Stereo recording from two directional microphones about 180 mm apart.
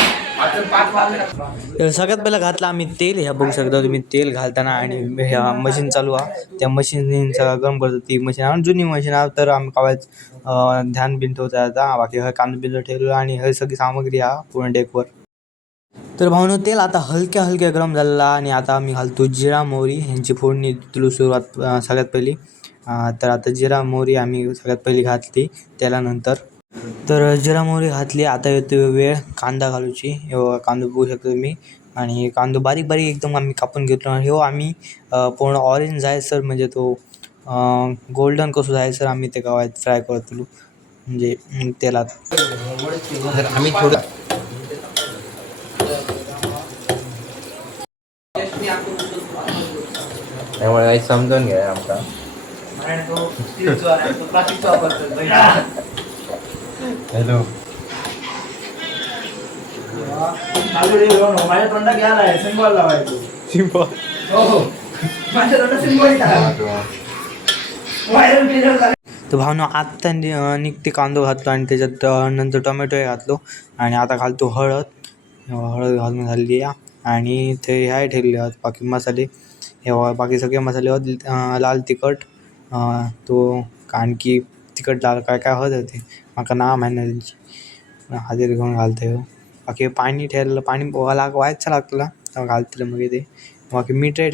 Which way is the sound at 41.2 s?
15° left (ahead or behind).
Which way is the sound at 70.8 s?
10° left (ahead or behind).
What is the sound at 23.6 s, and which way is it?
Speech, 15° left (ahead or behind).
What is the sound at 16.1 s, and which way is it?
A man's voice, 20° left (ahead or behind).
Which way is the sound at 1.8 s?
30° left (ahead or behind).